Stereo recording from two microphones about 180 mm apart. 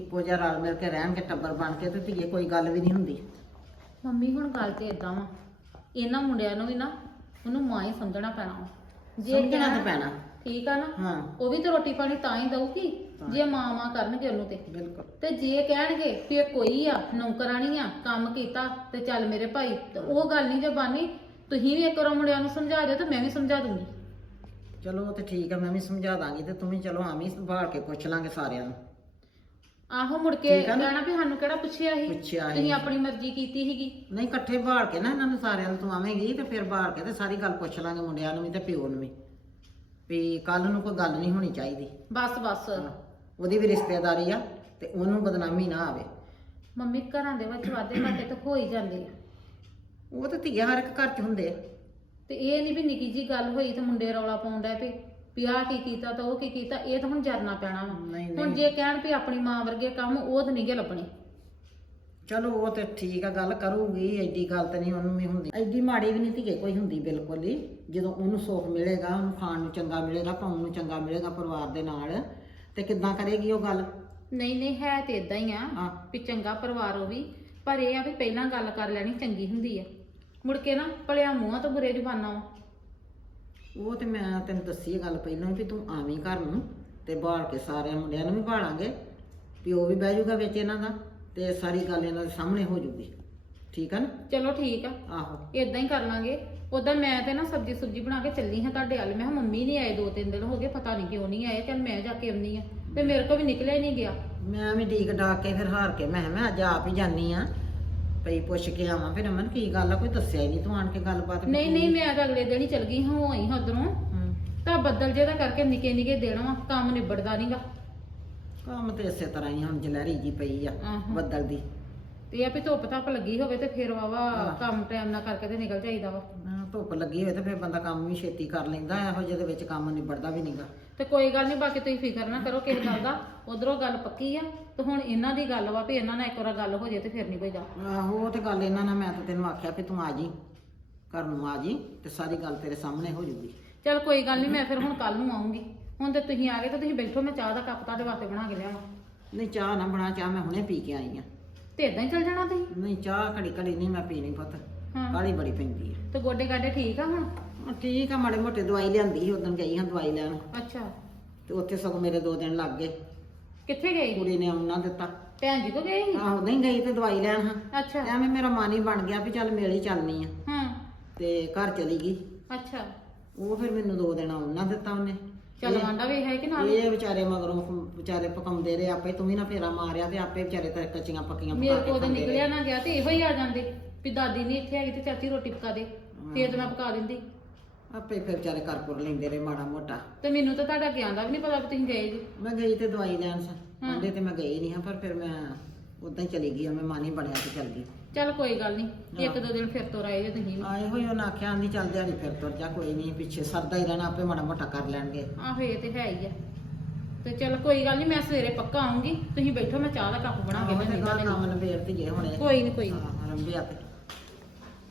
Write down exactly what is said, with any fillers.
ਇੱਕੋ ਜਿਹਾ ਰਲ ਮਿਲ ਕੇ ਰਹਿਣਗੇ ਟੱਬਰ ਬਣ ਕੇ ਤੇ ਧੀਏ ਕੋਈ ਗੱਲ ਵੀ ਨਹੀਂ ਹੁੰਦੀ। ਮੰਮੀ ਹੁਣ ਗੱਲ ਤੇ ਇਦਾਂ ਵਾ, ਇਹਨਾਂ ਮੁੰਡਿਆਂ ਨੂੰ ਵੀ ਨਾ ਉਹਨੂੰ ਮਾਂ ਹੀ ਸਮਝਣਾ ਪੈਣਾ, ਜੇ ਸਮਝਣਾ ਤੇ ਪੈਣਾ, ਠੀਕ ਆ ਨਾ। ਹਾਂ ਉਹ ਵੀ ਤਾਂ ਰੋਟੀ ਪਾਣੀ ਤਾਂ ਹੀ ਦਊਗੀ ਜੇ ਮਾਂ ਮਾਂ ਕਰਨਗੇ ਉਹਨੂੰ ਤੇ। ਬਿਲਕੁਲ। ਤੇ ਜੇ ਕਹਿਣਗੇ ਫਿਰ ਕੋਈ ਆ ਨੌਕਰਾਣੀ ਆ ਕੰਮ ਕੀਤਾ ਤੇ ਚੱਲ ਮੇਰੇ ਭਾਈ, ਤੇ ਉਹ ਗੱਲ ਨਹੀਂ ਜੇ ਬਾਨੀ। ਤੁਸੀਂ ਵੀ ਇੱਕ ਵਾਰ ਮੁੰਡਿਆਂ ਨੂੰ ਸਮਝਾ ਦਿਓ ਤੇ ਮੈਂ ਵੀ ਸਮਝਾ ਦੂੰਗੀ। ਚਲੋ ਉਹ ਤੇ ਠੀਕ ਆ, ਮੈਂ ਵੀ ਸਮਝਾ ਦਾਂਗੀ ਤੇ ਤੂੰ ਵੀ ਚਲੋ ਆਵੀਂ ਸੰਭਾਲ ਕੇ ਪੁੱਛ ਲਾਂਗੇ ਸਾਰਿਆਂ ਨੂੰ। ਆਹੋ ਮੁੜ ਕੇ ਕਹਿਣਾ ਵੀ ਸਾਨੂੰ ਕਿਹੜਾ ਪੁੱਛਿਆ ਸੀ, ਤੁਸੀਂ ਆਪਣੀ ਮਰਜ਼ੀ ਕੀਤੀ ਸੀਗੀ। ਨਹੀਂ ਇਕੱਠੇ ਬਾਲ ਕੇ ਨਾ ਇਹਨਾਂ ਨੂੰ ਸਾਰਿਆਂ ਨੂੰ ਤੂੰ ਆਵੇਂਗੀ ਤੇ ਫਿਰ ਬਾਲ ਕੇ ਤੇ ਸਾਰੀ ਗੱਲ ਪੁੱਛ ਲਾਂਗੇ ਮੁੰਡਿਆਂ ਨੂੰ ਵੀ ਤੇ ਪਿਓ ਨੂੰ ਵੀ, ਵੀ ਕੱਲ ਨੂੰ ਕੋਈ ਗੱਲ ਨਹੀਂ ਹੋਣੀ ਚਾਹੀਦੀ। ਬਸ ਬਸ ਉਹਦੀ ਵੀ ਰਿਸ਼ਤੇਦਾਰੀ ਆ ਤੇ ਉਹਨੂੰ ਬਦਨਾਮੀ ਨਾ ਆਵੇ। ਮੰਮੀ ਘਰਾਂ ਦੇ ਵਿੱਚ ਵਾਧੇ ਘਾਟੇ ਤਾਂ ਹੋ ਹੀ ਜਾਂਦੇ ਆ, ਉਹ ਤਾਂ ਧੀਆ ਹਰ ਇੱਕ ਘਰ 'ਚ ਹੁੰਦੇ ਆ। ਤੇ ਇਹ ਨਹੀਂ ਵੀ ਨਿੱਕੀ ਜੀ ਗੱਲ ਹੋਈ ਤੇ ਮੁੰਡੇ ਰੌਲਾ ਪਾਉਂਦਾ ਪਏ ਵੀ ਆਹ ਕੀ ਕੀਤਾ ਤਾਂ ਉਹ ਕੀ ਕੀਤਾ, ਇਹ ਤਾਂ ਹੁਣ ਜਰਨਾ ਪੈਣਾ ਵਾ। ਹੁਣ ਜੇ ਕਹਿਣ ਵੀ ਆਪਣੀ ਮਾਂ ਵਰਗੇ ਕੰਮ, ਉਹ ਤਾਂ ਨਹੀਂ ਗੇ ਲੱਭਣੇ। ਚਲੋ ਉਹ ਤੇ ਠੀਕ ਆ, ਗੱਲ ਕਰੂਗੀ, ਐਡੀ ਗੱਲ ਤਾਂ ਨਹੀਂ ਉਹਨੂੰ ਵੀ ਹੁੰਦੀ, ਐਡੀ ਮਾੜੀ ਵੀ ਨਹੀਂ ਧੀਏ ਕੋਈ ਹੁੰਦੀ ਬਿਲਕੁਲ ਹੀ। ਜਦੋਂ ਉਹਨੂੰ ਸੁੱਖ ਮਿਲੇਗਾ, ਉਹਨੂੰ ਖਾਣ ਨੂੰ ਚੰਗਾ ਮਿਲੇਗਾ, ਪਾਉਣ ਨੂੰ ਚੰਗਾ ਮਿਲੇਗਾ ਪਰਿਵਾਰ ਦੇ ਨਾਲ, ਤੇ ਕਿੱਦਾਂ ਕਰੇਗੀ ਉਹ ਗੱਲ। ਨਹੀਂ ਨਹੀਂ ਹੈ ਤੇ ਇਦਾਂ ਹੀ ਆ ਵੀ ਚੰਗਾ ਪਰਿਵਾਰ ਉਹ ਵੀ, ਪਰ ਇਹ ਆ ਵੀ ਪਹਿਲਾਂ ਗੱਲ ਕਰ ਲੈਣੀ ਚੰਗੀ ਹੁੰਦੀ ਆ। ਮੁੜ ਕੇ ਨਾ ਭਲਿਆ ਮੂੰਹਾਂ ਤੋਂ ਬੁਰੇ ਜ਼ੁਬਾਨਾਂ ਵਾ। ਉਹ ਤੇ ਮੈਂ ਤੈਨੂੰ ਦੱਸੀ ਗੱਲ ਪਹਿਲਾਂ ਵੀ ਤੂੰ ਆਵੀਂ ਘਰ ਨੂੰ ਤੇ ਬਾਲ ਕੇ ਸਾਰਿਆਂ ਮੁੰਡਿਆਂ ਨੂੰ ਵੀ ਬਾਲਾਂਗੇ, ਪਿਓ ਵੀ ਬਹਿ ਜਾਊਗਾ ਵਿੱਚ ਇਹਨਾਂ ਦਾ ਤੇ ਸਾਰੀ ਗੱਲ ਇਹਨਾਂ ਦੇ ਸਾਹਮਣੇ ਹੋ ਜੂਗੀ। ਠੀਕ ਆ ਨਾ। ਚਲੋ ਠੀਕ ਆ। ਆਹੋ ਇਦਾਂ ਹੀ ਕਰ ਲਾਂਗੇ। ਉਦਾਂ ਮੈਂ ਤੇ ਨਾ ਸਬਜ਼ੀ ਸੁਬਜੀ ਬਣਾ ਕੇ ਚੱਲੀ ਹਾਂ ਤੁਹਾਡੇ ਵੱਲ। ਮੈਂ ਕਿਹਾ ਮੰਮੀ ਨਹੀਂ ਆਏ, ਦੋ ਤਿੰਨ ਦਿਨ ਹੋ ਗਏ, ਪਤਾ ਨਹੀਂ ਕਿਉਂ ਨਹੀਂ ਆਏ। ਚੱਲ ਮੈਂ ਜਾ ਕੇ ਆਉਂਦੀ ਆ, ਤੇ ਮੇਰੇ ਕੋਲ ਵੀ ਨਿਕਲਿਆ ਨਹੀਂ ਗਿਆ। ਮੈਂ ਵੀ ਡੀਕ ਡਾਕ ਕੇ ਫਿਰ ਹਾਰ ਕੇ ਮੈਂ ਮੈਂ ਅੱਜ ਆਪ ਹੀ ਜਾਨੀ ਆ, ਪਈ ਪੁੱਛ ਕੇ ਆਵਾਂ ਫਿਰ ਅਮਨ ਕੀ ਗੱਲ ਆ, ਕੋਈ ਦੱਸਿਆ ਹੀ ਨਹੀਂ ਤੂੰ ਆਣ ਕੇ ਗੱਲਬਾਤ। ਨਹੀਂ ਨਹੀਂ ਮੈਂ ਤਾਂ ਅਗਲੇ ਦਿਨ ਹੀ ਚਲ ਗਈ ਹਾਂ, ਆਈ ਹਾਂ ਉਧਰੋਂ ਤਾਂ ਬੱਦਲ ਜਿਹਦਾ ਕਰਕੇ ਨਿੱਕੇ ਨਿੱਕੇ ਦੇਣਾ ਵਾ, ਕੰਮ ਨਿਬੜਦਾ ਨਹੀਂਗਾ। ਕੰਮ ਤੇ ਇਸੇ ਤਰ੍ਹਾਂ ਹੀ ਹੁਣ ਜਲਹਿਰੀ ਜੀ ਪਈ ਆ ਬੱਦਲ ਦੀ। ਤੇ ਆ ਵੀ ਧੁੱਪ ਧੱਪ ਲੱਗੀ ਹੋਵੇ ਤੇ ਫਿਰ ਵਾਵਾ ਕੰਮ ਟਾਈਮ ਨਾਲ ਕਰਕੇ ਤੇ ਨਿਕਲ ਜਾਈਦਾ ਵਾ। ਧੁੱਪ ਲੱਗੀ ਹੋਵੇ ਤੇ ਫਿਰ ਬੰਦਾ ਕੰਮ ਵੀ ਛੇਤੀ ਕਰ ਲੈਂਦਾ, ਇਹੋ ਜਿਹੇ ਦੇ ਵਿੱਚ ਕੰਮ ਨਿਬੜਦਾ ਵੀ ਨਹੀਂਗਾ। ਤੇ ਕੋਈ ਗੱਲ ਨਹੀਂ, ਬਾਕੀ ਤੁਸੀਂ ਫਿਕਰ ਨਾ ਕਰੋ ਕਿਸੇ ਗੱਲ ਦਾ। ਉਧਰੋਂ ਗੱਲ ਪੱਕੀ ਆ ਤੇ ਹੁਣ ਇਹਨਾਂ ਦੀ ਗੱਲ ਵਾ ਵੀ ਇਹਨਾਂ ਨਾਲ ਇੱਕ ਵਾਰ ਗੱਲ ਹੋ ਜੇ ਤੇ ਫਿਰ ਨਹੀਂ ਕੋਈ ਗੱਲ। ਆਹੋ ਉਹ ਤੇ ਗੱਲ ਇਹਨਾਂ ਨਾਲ ਮੈਂ ਤਾਂ ਤੈਨੂੰ ਆਖਿਆ ਵੀ ਤੂੰ ਆ ਜੀ ਘਰ ਨੂੰ, ਆ ਜੀ ਤੇ ਸਾਰੀ ਗੱਲ ਤੇਰੇ ਸਾਹਮਣੇ ਹੋ ਜੂਗੀ। ਚਲ ਕੋਈ ਗੱਲ ਨਹੀਂ, ਮੈਂ ਫਿਰ ਹੁਣ ਕੱਲ ਨੂੰ ਆਉਂਗੀ। ਹੁਣ ਤੇ ਤੁਸੀਂ ਆ ਗਏ ਤਾਂ ਤੁਸੀਂ ਬੈਠੋ, ਮੈਂ ਚਾਹ ਦਾ ਕੱਪ ਤੁਹਾਡੇ ਵਾਸਤੇ ਬਣਾ ਕੇ ਲਿਆਵਾਂ। ਨਹੀਂ ਚਾਹ ਨਾ ਬਣਾ, ਚਾਹ ਮੈਂ ਹੁਣੇ ਪੀ ਕੇ ਆਈ ਆ। ਤੇ ਇਦਾਂ ਹੀ ਚੱਲ ਜਾਣਾ ਤੁਸੀਂ? ਨਹੀਂ ਚਾਹ ਘੜੀ ਘੜੀ ਨਹੀਂ ਮੈਂ ਪੀਣੀ ਪੁੱਤ, ਕਾਹਲੀ ਬੜੀ ਪੈਂਦੀ ਹੈ। ਤੇ ਗੋਡੇ ਗਾਡੇ ਠੀਕ ਆ ਹੁਣ? ਠੀਕ ਆ, ਮਾੜੇ ਮੋਟੇ ਦਵਾਈ ਲਿਆਂਦੀ ਸੀ, ਉਦੋਂ ਗਈ ਹਾਂ ਦਵਾਈ ਲੈਣ। ਅੱਛਾ। ਤੇ ਉੱਥੇ ਸਗੋਂ ਮੇਰੇ ਦੋ ਦਿਨ ਲੱਗ ਗਏ। ਕਿੱਥੇ ਗਈ? ਕੁੜੀ ਨੇ ਆਉਣਾ ਦਿੱਤਾ। ਭੈਣ ਜੀ ਕੋ ਗਈ? ਆਹੋ ਨਹੀਂ ਗਈ ਤੇ ਦਵਾਈ ਲੈਣ। ਹਾਂ ਅੱਛਾ। ਐਵੇਂ ਮੇਰਾ ਮਨ ਹੀ ਬਣ ਗਿਆ ਵੀ ਚੱਲ ਮੇਲੇ ਚੱਲਣੀ ਆ। ਹਾਂ। ਤੇ ਘਰ ਚਲੀ ਗਈ। ਅੱਛਾ। ਉਹ ਫਿਰ ਮੈਨੂੰ ਦੋ ਦਿਨ ਆਉਣਾ ਦਿੱਤਾ ਉਹਨੇ। ਚੱਲ ਆਂਡਾ ਵੀ ਹੈ ਕਿ ਨਾਲ? ਇਹ ਵਿਚਾਰੇ ਮਗਰੋਂ ਵਿਚਾਰੇ ਪਕਾਉਂਦੇ ਰਹੇ, ਆਪੇ ਤੂੰ ਵੀ ਨਾ ਫੇਰਾ ਮਾਰਿਆ ਤੇ ਆਪੇ ਵਿਚਾਰੇ ਤੇ ਕੱਚੀਆਂ ਪੱਕੀਆਂ ਪਕਾ ਕੇ ਮੇਰੇ ਕੋਲ ਨਿਕਲਿਆ ਨਾ ਗਿਆ ਤੇ ਇਹੋ ਹੀ ਆ ਜਾਂਦੇ ਵੀ ਦਾਦੀ ਨਹੀਂ ਇੱਥੇ ਹੈਗੀ ਤੇ ਚਾਚੀ ਰੋਟੀ ਪਕਾ ਦੇ, ਫੇਰ ਮੈਂ ਪਕਾ ਦਿੰਦੀ। ਆਪੇ ਫਿਰ ਵਿਚਾਰੇ ਕਰ ਪੁਰ ਲੈਂਦੇ ਰਹੇ ਮਾੜਾ ਮੋਟਾ। ਤੇ ਮੈਨੂੰ ਤਾਂ ਤੁਹਾਡਾ ਗਿਆਨ ਦਾ ਵੀ ਨਹੀਂ ਪਤਾ ਵੀ ਤੁਸੀਂ ਗਏ ਜੀ। ਮੈਂ ਗਈ ਤੇ ਦਵਾਈ ਲੈਣ ਸਾਂ ਆਂਡੇ ਤੇ ਮੈਂ ਗਈ ਨਹੀਂ ਹਾਂ, ਪਰ ਫਿਰ ਮੈਂ ਉਦਾਂ ਹੀ ਚਲੀ ਗਈ। ਮੈਂ ਮਨ ਹੀ ਬਣਿਆ ਤੇ ਚੱਲ ਗਈ। ਚੱਲ ਕੋਈ ਗੱਲ ਨਹੀਂ, ਇੱਕ ਦੋ ਦਿਨ ਫਿਰ ਤੁਰ ਆਏ ਜੇ ਤੁਸੀਂ। ਆਏ ਹੋਏ ਉਹਨਾਂ ਆਖਿਆ ਆਂਦੀ ਚੱਲ ਦਿਹਾੜੀ ਫਿਰ ਤੁਰ ਜਾ, ਕੋਈ ਨਹੀਂ ਪਿੱਛੇ ਸਰਦਾ ਹੀ ਰਹਿਣਾ, ਆਪੇ ਮਾੜਾ ਮੋਟਾ ਕਰ ਲੈਣਗੇ। ਆਹੋ ਇਹ ਤੇ ਹੈ ਹੀ ਆ। ਤੇ ਚੱਲ ਕੋਈ ਗੱਲ ਨਹੀਂ, ਮੈਂ ਸਵੇਰੇ ਪੱਕਾ ਆਉਂਗੀ, ਤੁਸੀਂ ਬੈਠੋ, ਮੈਂ ਚਾਹ ਦਾ ਕੱਪ ਬਣਾ ਕੇ ਲਿਆਉਂਦੀ। ਕੰਮ ਨਵੇੜਤੀ ਜੇ ਹੁਣੇ। ਕੋਈ ਨਹੀਂ ਕੋਈ ਨਹੀਂ ਰੰਬਿਆ ਤੇ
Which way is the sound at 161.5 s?
Centre (ahead or behind).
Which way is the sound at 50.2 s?
Centre (ahead or behind).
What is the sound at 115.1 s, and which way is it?
A woman's voice, 10° left (ahead or behind).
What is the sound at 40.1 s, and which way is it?
Speech, centre (ahead or behind).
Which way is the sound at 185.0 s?
60° left (ahead or behind).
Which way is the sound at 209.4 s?
5° left (ahead or behind).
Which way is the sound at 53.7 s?
Centre (ahead or behind).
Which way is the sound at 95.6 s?
Centre (ahead or behind).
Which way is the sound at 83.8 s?
Centre (ahead or behind).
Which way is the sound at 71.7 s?
Centre (ahead or behind).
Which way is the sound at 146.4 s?
Centre (ahead or behind).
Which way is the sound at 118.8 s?
5° right (ahead or behind).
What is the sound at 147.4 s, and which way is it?
A woman's voice, 10° left (ahead or behind).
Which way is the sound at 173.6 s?
Centre (ahead or behind).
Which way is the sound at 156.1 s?
10° left (ahead or behind).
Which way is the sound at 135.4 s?
15° left (ahead or behind).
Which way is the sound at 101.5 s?
Centre (ahead or behind).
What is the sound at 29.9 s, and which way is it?
Speech, centre (ahead or behind).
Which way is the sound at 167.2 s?
Centre (ahead or behind).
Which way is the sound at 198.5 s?
60° left (ahead or behind).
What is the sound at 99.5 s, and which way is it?
A woman's voice, 55° left (ahead or behind).